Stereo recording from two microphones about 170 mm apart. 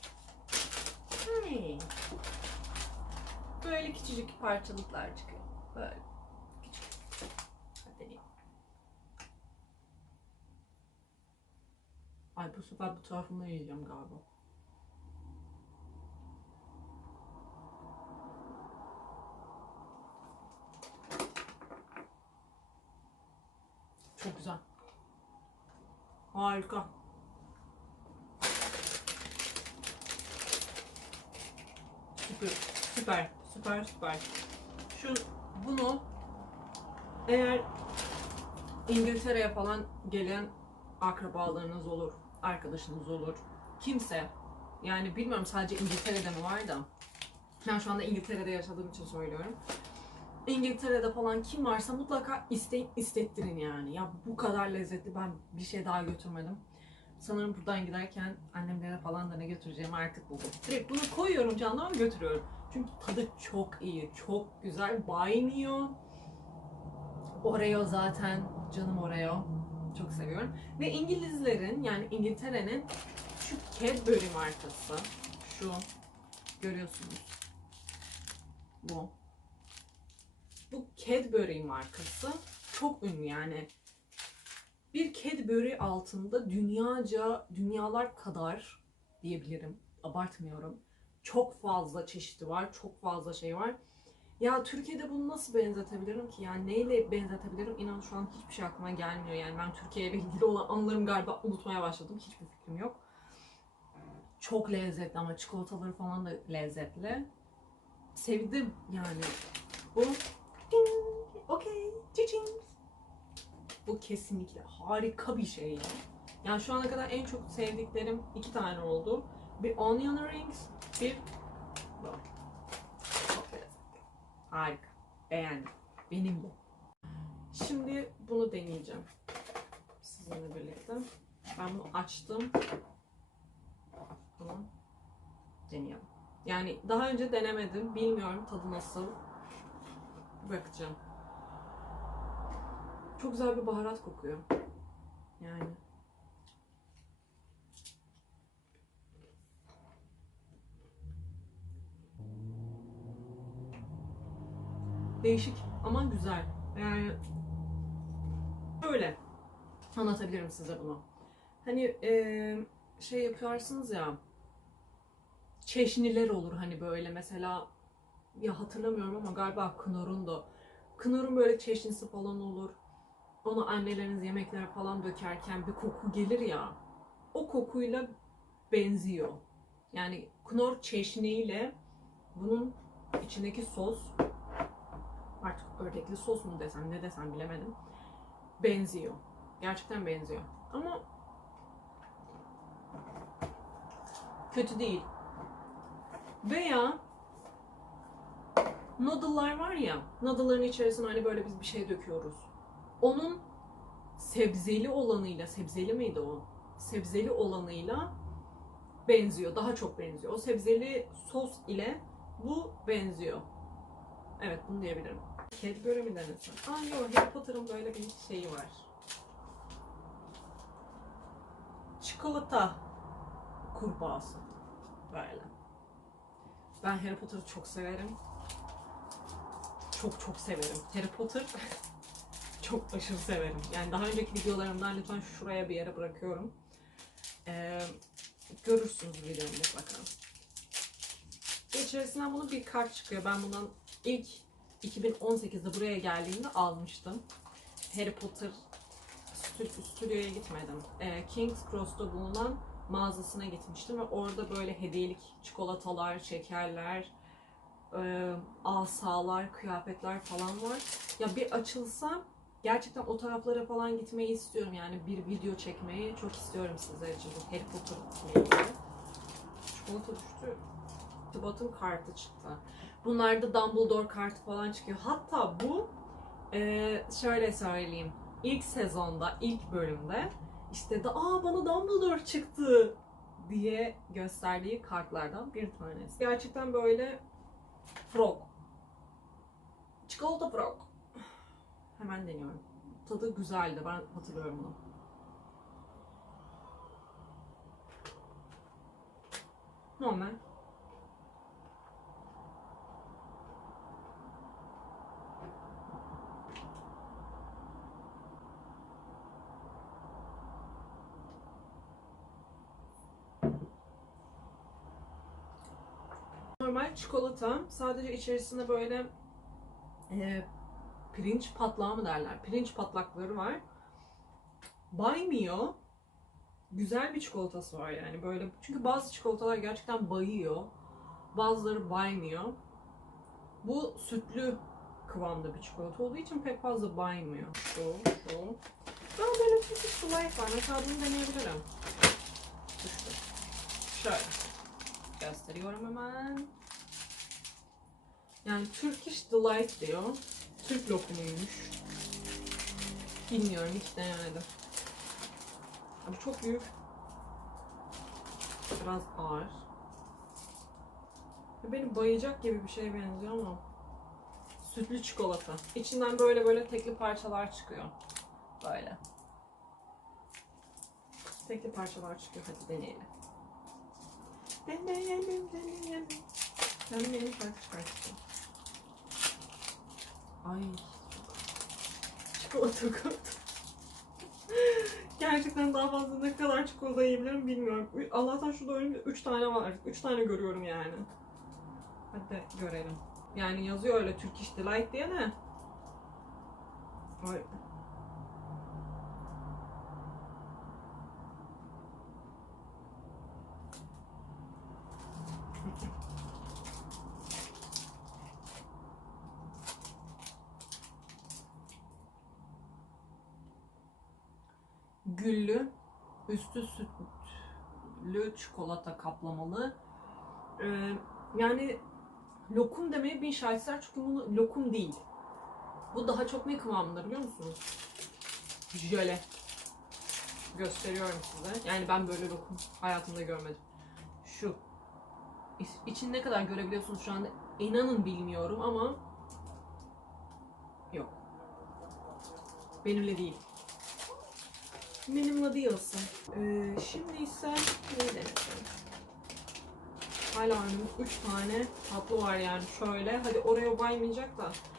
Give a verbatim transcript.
Hey. Böyle küçücük parçalıklar çıkıyor. Böyle. Küçük. Hadi deneyim. Ay bu sefer bu tarafını yiyeceğim galiba. Çok güzel. Harika. Süper, süper, süper, süper. Şu, bunu eğer İngiltere'ye falan gelen akrabalarınız olur, arkadaşınız olur, kimse, yani bilmiyorum sadece İngiltere'de mi var da, ben şu anda İngiltere'de yaşadığım için söylüyorum. İngiltere'de falan kim varsa mutlaka isteyin, istettirin yani. Ya bu kadar lezzetli, ben bir şey daha götürmedim. Sanırım buradan giderken annemlere falan da ne götüreceğimi artık buldum. Direkt bunu koyuyorum candan götürüyorum. Çünkü tadı çok iyi, çok güzel, baymıyor. Oreo zaten, canım Oreo. Çok seviyorum. Ve İngilizlerin, yani İngiltere'nin şu Cadbury markası, şu görüyorsunuz. Bu. Bu Cadbury markası çok ünlü yani. Bir Cadbury altında dünyaca, dünyalar kadar diyebilirim, abartmıyorum. Çok fazla çeşidi var, çok fazla şey var. Ya Türkiye'de bunu nasıl benzetebilirim ki? Yani neyle benzetebilirim? İnan şu an hiçbir şey aklıma gelmiyor. Yani ben Türkiye'yle ilgili olan anılarımı galiba unutmaya başladım. Hiçbir fikrim yok. Çok lezzetli ama çikolataları falan da lezzetli. Sevdim yani. Bu okey, çiçing. Bu kesinlikle harika bir şey ya. Yani şu ana kadar en çok sevdiklerim iki tane oldu. Bir onion rings, bir bu. Çok lezzetli. Harika. Beğendim. Benim bu. Şimdi bunu deneyeceğim. Sizinle birlikte. Ben bunu açtım. Bunu deneyelim. Yani daha önce denemedim. Bilmiyorum tadı nasıl. Bakacağım. Çok güzel bir baharat kokuyor. Yani. Değişik ama güzel. Yani böyle anlatabilirim size bunu. Hani ee, şey yaparsınız ya, çeşniler olur hani böyle mesela, ya hatırlamıyorum ama galiba Knorr'un da. Knorr'un böyle çeşnisi falan olur. Onu anneleriniz yemeklere falan dökerken bir koku gelir ya. O kokuyla benziyor. Yani Knorr çeşniyle bunun içindeki sos, artık ördekli sos mu desem ne desem bilemedim, benziyor. Gerçekten benziyor. Ama kötü değil. Veya noodle'lar var ya, noodle'ların içerisine hani böyle biz bir şey döküyoruz. Onun sebzeli olanıyla, sebzeli miydi o? Sebzeli olanıyla benziyor, daha çok benziyor. O sebzeli sos ile bu benziyor. Evet, bunu diyebilirim. Cadbury mi denesin? Aa yok, Harry Potter'ın böyle bir şeyi var. Çikolata kurbağası. Böyle. Ben Harry Potter'ı çok severim. Çok çok severim. Harry Potter çok aşırı severim. Yani daha önceki videolarımdan lütfen şuraya bir yere bırakıyorum. Ee, görürsünüz videomu mutlaka. İçerisinden bunu bir kart çıkıyor. Ben bundan ilk iki bin on sekizde buraya geldiğimde almıştım. Harry Potter stüdyoya gitmedim. King's Cross'ta bulunan mağazasına gitmiştim ve orada böyle hediyelik çikolatalar, şekerler, asalar, kıyafetler falan var. Ya bir açılsa gerçekten o taraflara falan gitmeyi istiyorum. Yani bir video çekmeyi çok istiyorum sizler için. Bu Harry Potter'la ilgili. Çikolata düştü. Batın kartı çıktı. Bunlarda Dumbledore kartı falan çıkıyor. Hatta bu e, şöyle söyleyeyim. İlk sezonda, ilk bölümde işte de aa bana Dumbledore çıktı diye gösterdiği kartlardan bir tanesi. Gerçekten böyle frog. Çikolata frog. Hemen deniyorum. Tadı güzeldi. Ben hatırlıyorum bunu. Normal. Normal çikolata, sadece içerisinde böyle e, pirinç patlağı mı derler? Pirinç patlakları var. Baymıyor. Güzel bir çikolatası var yani böyle. Çünkü bazı çikolatalar gerçekten bayıyor. Bazıları baymıyor. Bu sütlü kıvamda bir çikolata olduğu için pek fazla baymıyor. Şu, şu. Ama böyle küçük slice var. Mesela bunu deneyebilirim. İşte. Şöyle. Gösteriyorum hemen. Yani Turkish Delight diyor. Türk lokumuymuş. Bilmiyorum, hiç denemedim. Abi çok büyük. Biraz ağır. Beni bayacak gibi bir şeye benziyor ama. Sütlü çikolata. İçinden böyle böyle tekli parçalar çıkıyor. Böyle. Tekli parçalar çıkıyor. Hadi deneyelim. Deneyelim, deneyelim. Ben yeni fark çıkarttım. Ay, çikolata koydum. Gerçekten daha fazla ne kadar çikolata yiyebilirim bilmiyorum. Allah'tan şurada önümde üç tane var. üç tane görüyorum yani. Hadi görelim. Yani yazıyor öyle Turkish Delight diye de. Ay. Güllü, üstü sütlü çikolata kaplamalı. Ee, yani lokum demeye bin şahitler çünkü bunu lokum değil. Bu daha çok ne kıvamında biliyor musunuz? Jöle. Gösteriyorum size. Yani ben böyle lokum hayatımda görmedim. Şu. İçini ne kadar görebiliyorsunuz şu anda inanın bilmiyorum ama yok. Benimle değil. Benimle değilsin. Ee, şimdi ise neyi deneyeceğim? Hala önümde üç tane tatlı var yani şöyle. Hadi oraya baymayacak da.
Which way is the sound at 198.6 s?
20° right (ahead or behind).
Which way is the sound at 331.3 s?
5° left (ahead or behind).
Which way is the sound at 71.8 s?
5° left (ahead or behind).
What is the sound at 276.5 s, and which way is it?
Speech, centre (ahead or behind).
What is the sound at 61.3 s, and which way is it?
A woman's voice, centre (ahead or behind).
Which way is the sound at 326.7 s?
5° left (ahead or behind).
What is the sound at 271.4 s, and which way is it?
Speech, 5° left (ahead or behind).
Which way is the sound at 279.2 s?
Centre (ahead or behind).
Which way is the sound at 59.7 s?
Centre (ahead or behind).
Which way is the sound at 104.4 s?
5° left (ahead or behind).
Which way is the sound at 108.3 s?
5° left (ahead or behind).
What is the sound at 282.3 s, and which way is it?
Speech, 5° left (ahead or behind).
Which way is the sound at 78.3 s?
10° left (ahead or behind).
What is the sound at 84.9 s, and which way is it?
Speech, centre (ahead or behind).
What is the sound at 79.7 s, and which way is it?
Crushing, 10° left (ahead or behind).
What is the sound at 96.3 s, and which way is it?
Speech, centre (ahead or behind).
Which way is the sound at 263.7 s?
5° left (ahead or behind).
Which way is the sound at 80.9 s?
Centre (ahead or behind).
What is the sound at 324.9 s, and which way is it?
Speech, 5° left (ahead or behind).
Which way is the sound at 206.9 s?
5° left (ahead or behind).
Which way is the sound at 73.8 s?
5° left (ahead or behind).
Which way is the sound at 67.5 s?
Centre (ahead or behind).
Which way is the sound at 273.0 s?
Centre (ahead or behind).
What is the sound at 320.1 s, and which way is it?
Speech, centre (ahead or behind).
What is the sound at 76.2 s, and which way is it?
Typing, centre (ahead or behind).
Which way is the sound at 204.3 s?
5° left (ahead or behind).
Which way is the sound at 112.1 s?
Centre (ahead or behind).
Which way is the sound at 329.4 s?
5° left (ahead or behind).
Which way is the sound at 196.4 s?
5° left (ahead or behind).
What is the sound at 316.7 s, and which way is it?
Speech, 5° left (ahead or behind).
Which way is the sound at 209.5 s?
5° left (ahead or behind).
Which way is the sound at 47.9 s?
Centre (ahead or behind).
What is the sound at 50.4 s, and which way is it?
A woman's voice, centre (ahead or behind).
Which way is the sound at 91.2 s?
Centre (ahead or behind).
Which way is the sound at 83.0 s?
Centre (ahead or behind).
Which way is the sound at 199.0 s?
Centre (ahead or behind).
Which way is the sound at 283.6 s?
Centre (ahead or behind).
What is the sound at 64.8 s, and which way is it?
A woman's voice, 5° left (ahead or behind).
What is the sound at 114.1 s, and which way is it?
Speech, centre (ahead or behind).